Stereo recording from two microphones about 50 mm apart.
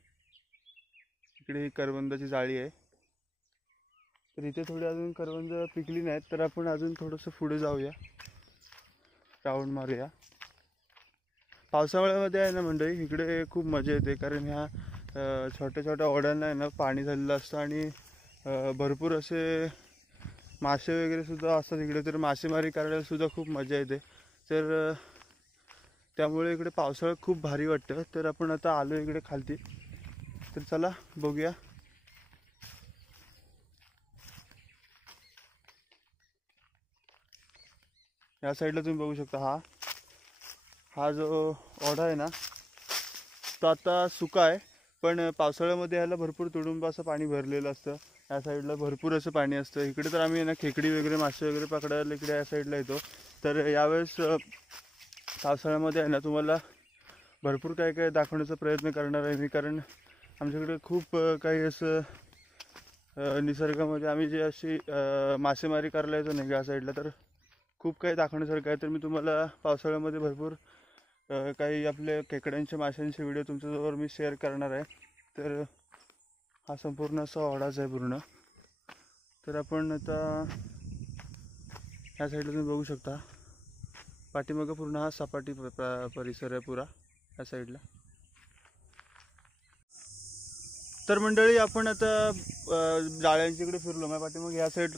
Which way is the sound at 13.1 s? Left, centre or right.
Left.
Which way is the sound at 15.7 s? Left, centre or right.
Left.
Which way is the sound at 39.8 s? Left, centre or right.
Left.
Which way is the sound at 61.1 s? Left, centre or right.
Centre.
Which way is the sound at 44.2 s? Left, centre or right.
Right.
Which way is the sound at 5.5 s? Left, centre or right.
Left.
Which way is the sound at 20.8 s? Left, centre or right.
Centre.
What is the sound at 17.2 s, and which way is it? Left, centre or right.
Speech, centre.